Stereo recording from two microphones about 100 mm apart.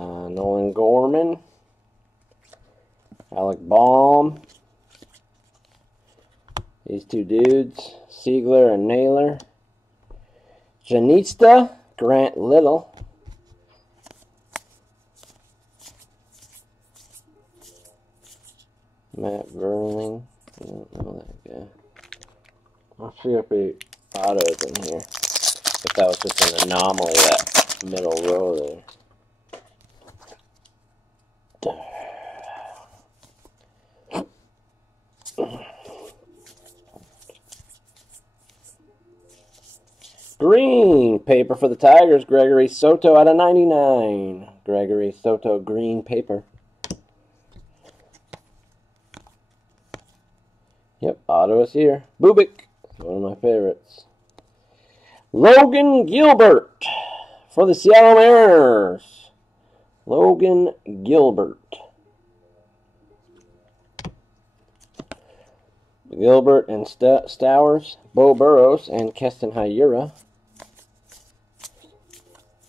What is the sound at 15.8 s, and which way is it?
Shuffling cards, centre (ahead or behind).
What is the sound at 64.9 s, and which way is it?
Computer keyboard, 15° right (ahead or behind).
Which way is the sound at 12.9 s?
45° right (ahead or behind).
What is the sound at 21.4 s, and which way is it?
Typing, 5° left (ahead or behind).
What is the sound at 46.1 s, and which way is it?
Speech, 10° left (ahead or behind).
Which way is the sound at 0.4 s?
Centre (ahead or behind).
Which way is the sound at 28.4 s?
15° right (ahead or behind).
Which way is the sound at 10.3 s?
5° right (ahead or behind).